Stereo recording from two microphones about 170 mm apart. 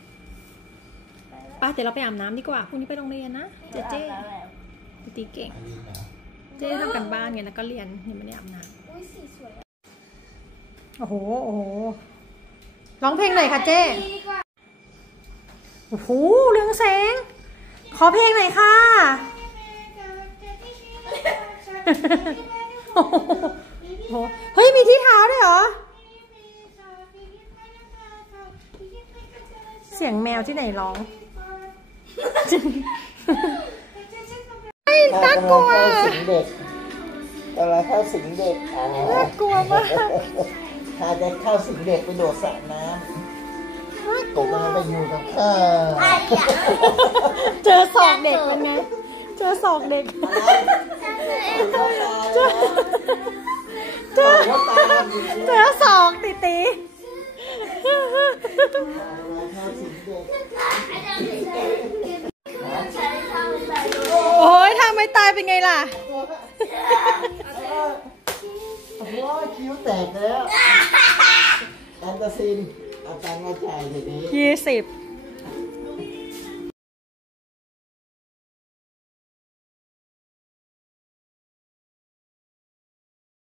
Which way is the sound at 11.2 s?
10° left (ahead or behind).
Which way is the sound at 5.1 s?
45° left (ahead or behind).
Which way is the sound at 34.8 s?
5° left (ahead or behind).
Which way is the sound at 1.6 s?
40° left (ahead or behind).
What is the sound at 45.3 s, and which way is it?
A child's voice, 15° left (ahead or behind).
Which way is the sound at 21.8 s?
15° left (ahead or behind).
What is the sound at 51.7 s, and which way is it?
Speech, 15° left (ahead or behind).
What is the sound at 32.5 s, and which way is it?
A woman's voice, 15° left (ahead or behind).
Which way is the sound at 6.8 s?
55° left (ahead or behind).